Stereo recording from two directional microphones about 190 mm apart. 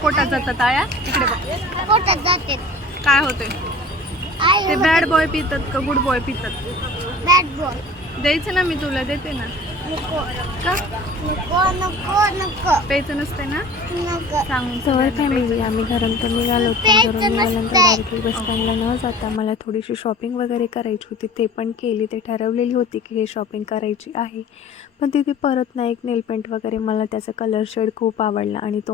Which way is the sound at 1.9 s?
30° right (ahead or behind).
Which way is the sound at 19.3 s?
30° left (ahead or behind).